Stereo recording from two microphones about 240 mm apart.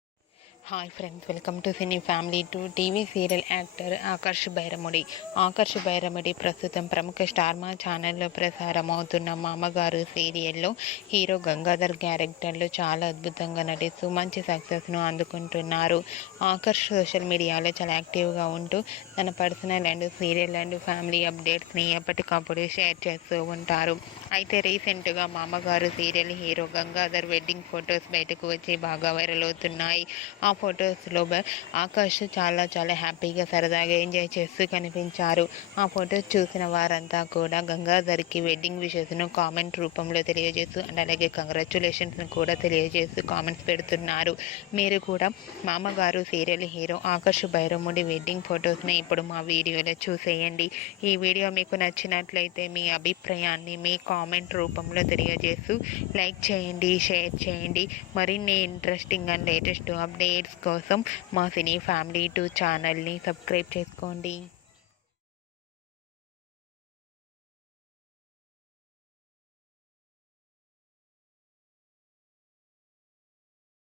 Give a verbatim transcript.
Hi friends, welcome to cine family to TV serial actor Akarsh బైరముడి. Akarsh బైరముడి ప్రస్తుతం ప్రముఖ star మా ఛానల్లో ప్రసారమవుతున్న మామగారు సీరియల్లో హీరో గంగాధర్ క్యారెక్టర్లో చాలా అద్భుతంగా నటిస్తూ మంచి సక్సెస్ను అందుకుంటున్నారు. ఆకర్ష్ సోషల్ మీడియాలో చాలా యాక్టివ్గా ఉంటూ తన personal and serial and family అప్డేట్స్ని ఎప్పటికప్పుడు షేర్ చేస్తూ ఉంటారు. అయితే రీసెంట్గా మామగారు serial hero Gangadhar wedding photos బయటకు వచ్చి బాగా వైరల్ అవుతున్నాయి. ఆ ఫొటోస్లో ఆకాష్ చాలా చాలా హ్యాపీగా సరదాగా ఎంజాయ్ చేస్తూ కనిపించారు. ఆ ఫొటోస్ చూసిన వారంతా కూడా గంగాధర్కి వెడ్డింగ్ విషెస్ను కామెంట్ రూపంలో తెలియజేస్తూ అండ్ అలాగే కంగ్రాచ్యులేషన్స్ను కూడా తెలియజేస్తూ కామెంట్స్ పెడుతున్నారు. మీరు కూడా మామగారు సీరియల్ హీరో ఆకర్ష్ బైరముడి వెడ్డింగ్ ఫొటోస్ని ఇప్పుడు మా వీడియోలో చూసేయండి. ఈ వీడియో మీకు నచ్చినట్లయితే మీ అభిప్రాయాన్ని మీ కామెంట్ రూపంలో తెలియజేస్తూ లైక్ చేయండి, షేర్ చేయండి. మరిన్ని ఇంట్రెస్టింగ్ అండ్ లేటెస్ట్ అప్డేట్స్ కోసం మా సినీ ఫ్యామిలీ టూ ఛానల్ని సబ్స్క్రైబ్ చేసుకోండి.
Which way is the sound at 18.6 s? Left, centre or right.
Left.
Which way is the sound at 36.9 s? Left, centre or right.
Left.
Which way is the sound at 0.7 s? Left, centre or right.
Left.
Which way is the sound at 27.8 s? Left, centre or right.
Left.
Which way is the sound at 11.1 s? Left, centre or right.
Left.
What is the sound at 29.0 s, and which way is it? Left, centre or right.
Speech, left.